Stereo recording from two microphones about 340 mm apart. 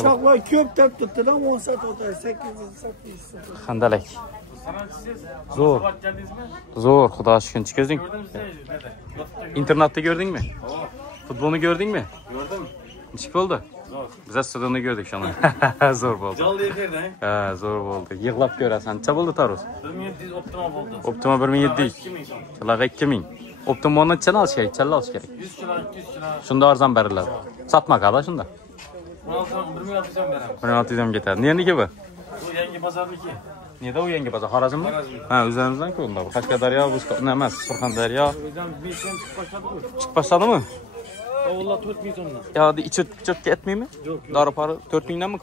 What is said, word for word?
Choqlar ko'p deb turibdi-da, o'n soat sakkiz sakkiz. Xandalak. Zo'r. Zo'r, Xudo shukr. Ko'rding? İnternetda gördingmi? Futbolni gördingmi? Gördüm. Nechik bo'ldi? Zo'r. Biz stadionda gördük shuni. Zo'r bo'ldi. Jonli efirda. Ha, zo'r bo'ldi. Yig'lab ko'rasan. Necha bo'ldi Tarus? bir ming yetti yuz Optima bo'ldi. Optima bir ming yetti yuz. Chilaga ikki ming. Optimani necha olish kerak? Challa olish kerak. yuz kilo, ikki yuz kilo. Shunda arzon beriladi. Satmaqada shunda. bir ming olti yuz beramiz. bir ming olti yuz ham ketadi. Neniki bu? Bu yangi bozorniki. Neda u yangi bozor? Xorazmmi? Ha, o'zimizdan ko'rindi. Bu Qashqadaryo, bu emas, Surxondaryo. O'zim besh so'm chiqib boshladi-ku. Chiqib boshladimi? Vallahi to'rt ming so'mdan. Ya, ichib-ichib ketmaymi? Yo'q. Dori pari to'rt mingdanmi?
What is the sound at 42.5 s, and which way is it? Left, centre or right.
Speech, centre.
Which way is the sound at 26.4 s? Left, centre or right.
Centre.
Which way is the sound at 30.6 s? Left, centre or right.
Centre.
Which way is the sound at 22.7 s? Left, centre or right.
Centre.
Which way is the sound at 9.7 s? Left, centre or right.
Centre.